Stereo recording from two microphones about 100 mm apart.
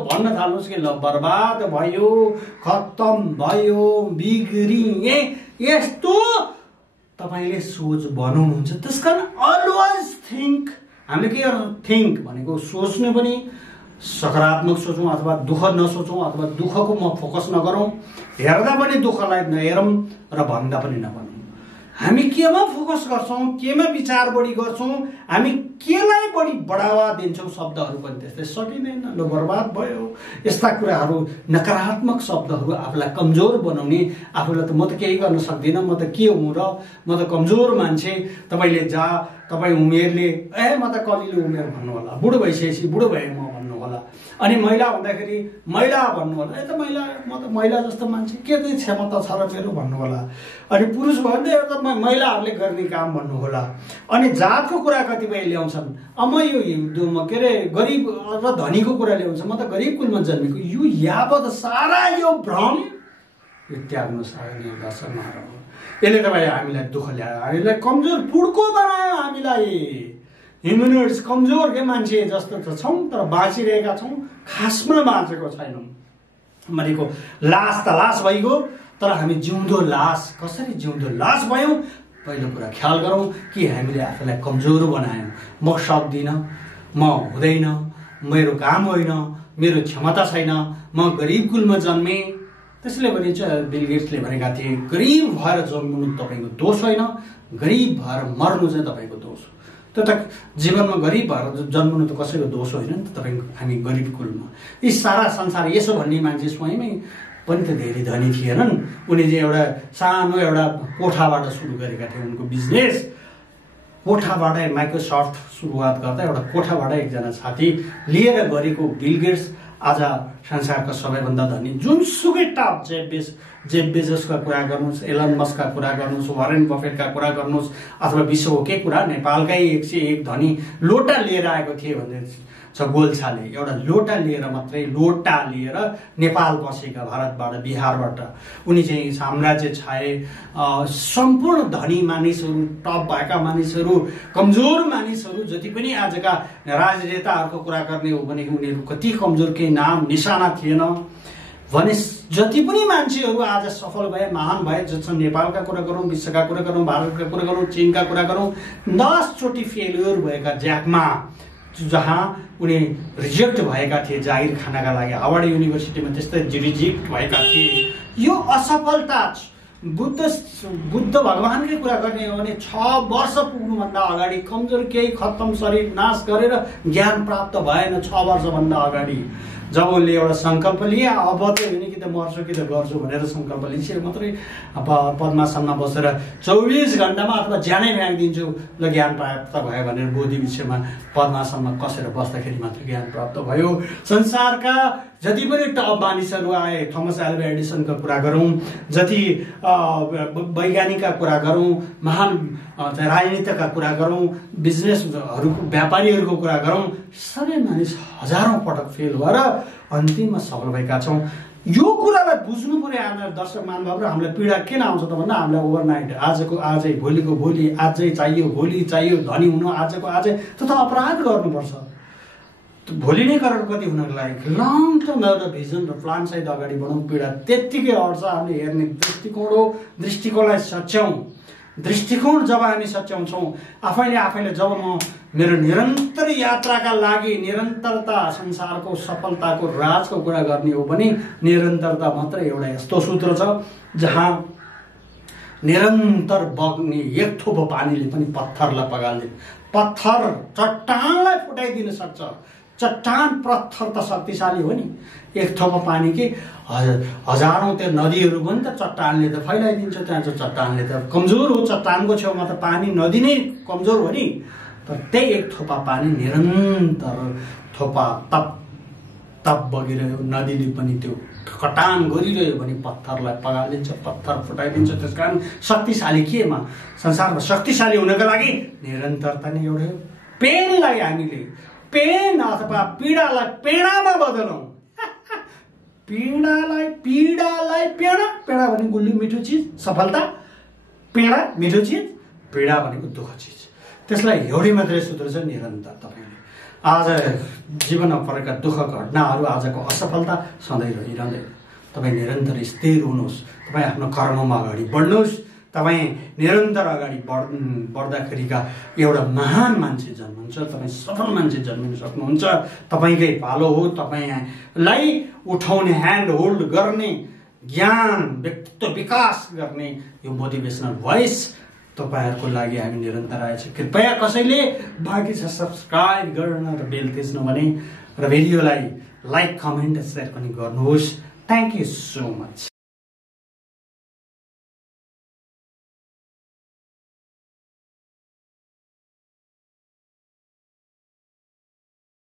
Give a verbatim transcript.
भन्न थाल्नुहोस् कि ल बर्बाद भयो, खत्तम भयो, बिग्रिए, यस्तो तपाईले सोच बनाउनुहुन्छ। त्यसकारण अलवेज थिंक, हामीले के गर्छौँ थिंक भनेको सोच्ने पनि सकारात्मक सोचौं अथवा दुःख नसोचौं अथवा दुःखको म फोकस नगरौं, हेर्दा पनि दुःखलाई नहेरौं र भन्दा पनि नभनौं। हामी केमा फोकस गर्छौं, केमा विचार बढी गर्छौं, हामी केलाई बढी बढावा दिन्छौं, शब्दहरू पनि त्यस्तै सकिँदैन। ल बर्बाद भयो, यस्ता कुराहरू नकारात्मक शब्दहरू आफूलाई कमजोर बनाउने, आफूलाई त म त केही गर्न सक्दिन, म त के हुँ र, म त कमजोर मान्छे। तपाईले जा तपाई उमेरले ए म त कलिलो उमेर भन्नु होला, बुढो भइसकेपछि बुढो भए म भन्नु होला, अनि महिला हुँदाखेरि महिला भन्नु होला, ए त महिला म त महिला जस्तो मान्छे, के चाहिँ क्षमता छ र मेरो भन्नु होला, अनि पुरुष भयो भने एउटा महिलाहरूले गर्ने काम भन्नु होला, अनि जातको कुरा कतिपय ल्याउँछन्, अब यो के अरे गरिब र धनीको कुरा ल्याउँछ, म त गरिब कुलमा जन्मेको, यो यावत सारा यो भ्रम यो त्याग्नुस् आउने दर्शन हो। यसले तपाईँ हामीलाई दुःख ल्यायो, हामीलाई कमजोर पुड्को बनायो, हामीलाई ह्युमनोइड्स कमजोर के मान्छे जस्तो त छौँ, तर बाँचिरहेका छौँ, खासमा बाँचेको छैनौँ। भनेको लास त लास भइगयो, तर हामी जिउँदो लास कसरी जिउँदो लास भयौँ, पहिलो कुरा ख्याल गरौँ कि हामीले आफूलाई कमजोर बनायौँ। म सक्दिनँ, म हुँदैन, मेरो काम होइन, मेरो क्षमता छैन, म गरिब कुलमा जन्मे। त्यसले भने चाहिँ बिल गेट्सले भनेका थिए गरिब भएर जन्मनु तपाईँको दोष होइन, गरिब भएर मर्नु चाहिँ तपाईँको दोष हो। त्यो त जीवनमा गरिब भएर जन्मनु त कसैको दोष होइन नि त, तपाईँको हामी गरिब कुलमा। यी सारा संसार यसो भन्ने मान्छे स्वयमै पनि त धेरै धनी थिएनन्, उनी चाहिँ एउटा सानो एउटा कोठाबाट सुरु गरेका थिए उनको बिजनेस। कोठाबाट माइक्रोसफ्ट सुरुवात गर्दा एउटा कोठाबाट एकजना साथी लिएर गरेको बिल गेट्स आज संसारका सबैभन्दा धनी, जुनसुकै टप जेफ बेज जेफ बेजोसका कुरा गर्नुहोस्, एलन मस्कका कुरा गर्नुहोस्, वारेन बफेटका कुरा गर्नुहोस्, अथवा विश्वको के कुरा, नेपालकै एक सय एक धनी लोटा लिएर आएको थिए भन्ने छ गोल्छाले, एउटा लोटा लिएर मात्रै लोटा लिएर नेपाल बसेका, भारतबाट बिहारबाट उनी चाहिँ साम्राज्य छाए। सम्पूर्ण धनी मानिसहरू, टप भएका मानिसहरू, कमजोर मानिसहरू जति पनि आजका राजनेताहरूको कुरा गर्ने हो भने उनीहरू कति कमजोर, केही नाम निशाना थिएन भने जति पनि मान्छेहरू आज सफल भए, महान भए, जसमा नेपालका कुरा गरौँ, विश्वका कुरा गरौँ, भारतका कुरा गरौँ, चीनका कुरा गरौँ, दसचोटि फेलियर भएका ज्याकमा जहाँ उनी रिजेक्ट भएका थिए जागिर खानका लागि, हार्वर्ड युनिभर्सिटीमा त्यस्तै रिजेक्ट भएका थिए। यो असफलता बुद्ध बुद्ध भगवानकै कुरा गर्ने हो भने छ वर्ष पुग्नुभन्दा अगाडि कमजोर केही खत्तम शरीर नाश गरेर ज्ञान प्राप्त भएन छ वर्षभन्दा अगाडि। जब उसले एउटा सङ्कल्प लिए अब चाहिँ होइन कि त मर्छु कि त गर्छु भनेर सङ्कल्प लिन्छे मात्रै पद्मासनमा बसेर चौबिस घन्टामा अथवा ज्यानै फ्याँकिदिन्छु ल ज्ञान प्राप्त भयो भनेर बोधि विषयमा पद्मासनमा कसेर बस्दाखेरि मात्र ज्ञान प्राप्त भयो। संसारका जति पनि टप मानिसहरू आए, थोमस एल्वा एडिसनको कुरा गरौँ, जति वैज्ञानिकका कुरा गरौँ, महान राजनीतिका कुरा गरौँ, बिजनेसहरू व्यापारीहरूको कुरा गरौँ, सबै मानिस हजारौँ पटक फेल भएर अन्तिममा सफल भएका छौँ। यो कुरालाई बुझ्नु पर्यो हामीलाई दर्शक महानुभाव। र हामीलाई पीडा किन आउँछ त भन्दा हामीलाई ओभरनाइट आजको आजै, भोलिको भोलि, आजै चाहियो, भोलि चाहियो, धनी हुनु आजको आजै, त्यो त अपराध गर्नुपर्छ। भोलि नै करोडपति हुनको लागि लङ टर्म एउटा भिजन र प्लान सहित अगाडि बढौँ। पीडा त्यत्तिकै अट्छ, हामीले हेर्ने दृष्टिकोण हो। दृष्टिकोणलाई सच्याउँ। दृष्टिकोण जब हामी सच्याउँछौँ, आफैले आफैले जब म मेरो निरन्तर यात्राका लागि निरन्तरता, संसारको सफलताको राजको कुरा गर्ने हो भने निरन्तरता मात्रै एउटा यस्तो सूत्र छ जहाँ निरन्तर बग्ने एक थोपो पानीले पनि पत्थरलाई पगाल्दैन। पत्थर चट्टानलाई फुटाइदिन सक्छ। चट्टान पत्थर त शक्तिशाली हो नि, एक थोपो पानी के हजारौं त्यो नदीहरू पनि त चट्टानले त फैलाइदिन्छ। त्यहाँ चाहिँ चट्टानले त कमजोर हो, चट्टानको छेउमा त पानी नदी नै कमजोर हो नि। तर त्यही एक थोपा पानी निरन्तर थोपा तप तप बगिरह्यो, नदीले पनि त्यो कटान गरिरह्यो भने पत्थरलाई पगालिदिन्छ, पत्थर फुटाइदिन्छ। त्यस कारण शक्तिशाली केमा? संसारमा शक्तिशाली हुनका लागि निरन्तरता नै एउटा हो। पेनलाई हामीले पेन अथवा पीडालाई पेडामा बदलौँ। पीडालाई पीडालाई पेडा, पेडा भनेको गुल्ली मिठो चिज, सफलता, पेडा मिठो चिज, पीडा भनेको दुःख चिज। त्यसलाई एउटै मात्रै सूत्र छ, निरन्तर। तपाईँले आज जीवनमा परेका दुःख घटनाहरू, आजको असफलता सधैँ रहिरहँदैन। तपाईँ निरन्तर स्थिर हुनुहोस्, तपाईँ आफ्नो कर्ममा अगाडि बढ्नुहोस्। तपाईँ निरन्तर अगाडि बढ बढ्दाखेरिका एउटा महान मान्छे जन्मन्छ, तपाईँ सफल मान्छे जन्मिन सक्नुहुन्छ। तपाईँकै पालो हो। तपाईँलाई उठाउने, ह्यान्ड होल्ड गर्ने, ज्ञान व्यक्तित्व विकास गर्ने यो मोटिभेसनल भोइस तपाईहरुको लागि हामी निरन्तर आएछ। कृपया कसैले बाँकी छ सब्स्क्राइब गर्न र बेल थिच्नु भने, र भिडियोलाई लाइक, कमेन्ट, शेयर पनि गर्नुहोस्। Thank you so much.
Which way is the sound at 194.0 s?
15° left (ahead or behind).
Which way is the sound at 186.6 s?
15° left (ahead or behind).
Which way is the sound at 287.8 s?
15° left (ahead or behind).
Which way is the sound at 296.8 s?
10° left (ahead or behind).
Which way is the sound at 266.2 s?
15° left (ahead or behind).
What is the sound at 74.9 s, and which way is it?
A man's voice, 15° left (ahead or behind).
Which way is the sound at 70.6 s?
15° left (ahead or behind).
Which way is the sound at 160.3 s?
15° left (ahead or behind).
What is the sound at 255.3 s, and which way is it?
A man's voice, 15° left (ahead or behind).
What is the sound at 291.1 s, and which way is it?
A man's voice, 15° left (ahead or behind).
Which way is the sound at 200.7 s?
15° left (ahead or behind).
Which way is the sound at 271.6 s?
15° left (ahead or behind).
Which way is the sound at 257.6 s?
10° left (ahead or behind).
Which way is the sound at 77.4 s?
10° left (ahead or behind).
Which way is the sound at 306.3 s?
10° left (ahead or behind).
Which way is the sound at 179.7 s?
15° left (ahead or behind).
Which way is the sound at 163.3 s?
15° left (ahead or behind).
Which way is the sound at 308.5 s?
10° left (ahead or behind).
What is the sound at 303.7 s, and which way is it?
A man's voice, 15° left (ahead or behind).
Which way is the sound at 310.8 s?
15° left (ahead or behind).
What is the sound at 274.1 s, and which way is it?
A man's voice, 15° left (ahead or behind).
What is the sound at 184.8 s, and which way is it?
A man's voice, 10° left (ahead or behind).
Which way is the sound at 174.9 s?
15° left (ahead or behind).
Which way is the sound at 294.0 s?
15° left (ahead or behind).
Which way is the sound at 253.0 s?
15° left (ahead or behind).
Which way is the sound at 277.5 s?
15° left (ahead or behind).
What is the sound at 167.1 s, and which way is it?
A man's voice, 15° left (ahead or behind).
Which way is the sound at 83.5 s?
15° left (ahead or behind).